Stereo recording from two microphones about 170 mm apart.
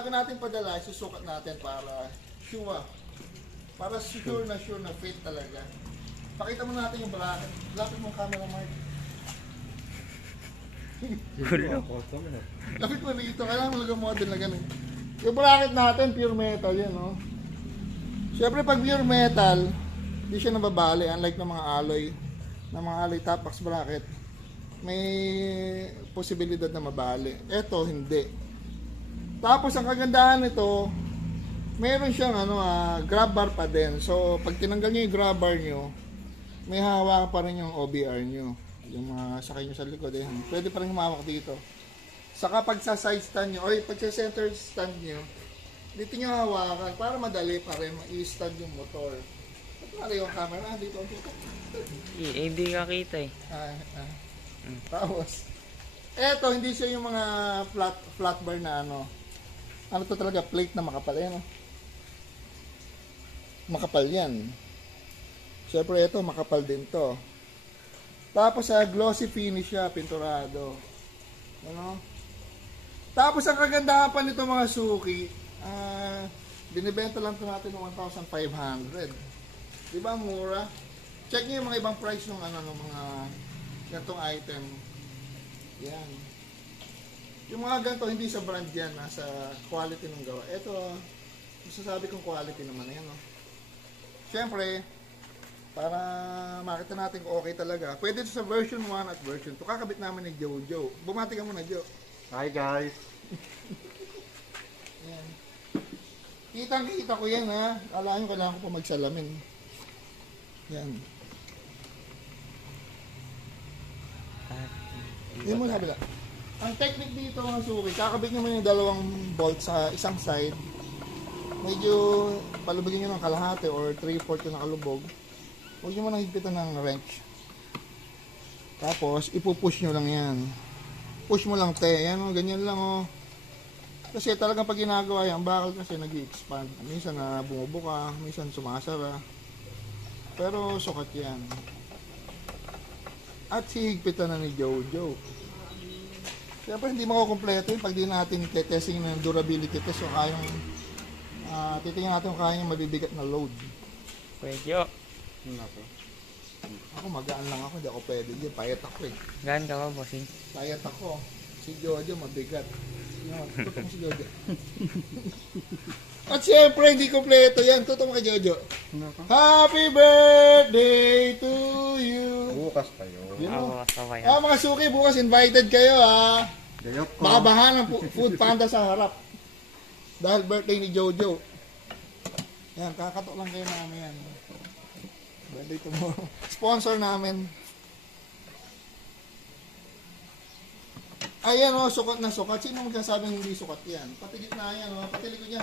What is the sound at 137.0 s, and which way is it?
Speech, 15° left (ahead or behind).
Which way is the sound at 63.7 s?
25° left (ahead or behind).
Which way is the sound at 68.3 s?
5° left (ahead or behind).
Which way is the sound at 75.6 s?
15° left (ahead or behind).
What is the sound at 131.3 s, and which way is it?
Speech, 15° left (ahead or behind).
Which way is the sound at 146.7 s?
20° left (ahead or behind).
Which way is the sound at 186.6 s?
30° left (ahead or behind).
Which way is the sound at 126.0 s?
20° left (ahead or behind).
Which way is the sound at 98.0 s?
15° left (ahead or behind).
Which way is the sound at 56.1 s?
15° left (ahead or behind).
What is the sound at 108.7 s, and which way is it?
Speech, 55° right (ahead or behind).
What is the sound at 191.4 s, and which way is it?
A man's voice, 35° left (ahead or behind).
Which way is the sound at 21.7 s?
10° left (ahead or behind).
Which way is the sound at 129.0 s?
10° left (ahead or behind).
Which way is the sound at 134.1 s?
15° left (ahead or behind).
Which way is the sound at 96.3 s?
5° left (ahead or behind).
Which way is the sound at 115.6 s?
55° right (ahead or behind).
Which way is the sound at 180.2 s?
40° left (ahead or behind).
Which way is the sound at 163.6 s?
5° right (ahead or behind).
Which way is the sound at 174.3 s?
50° left (ahead or behind).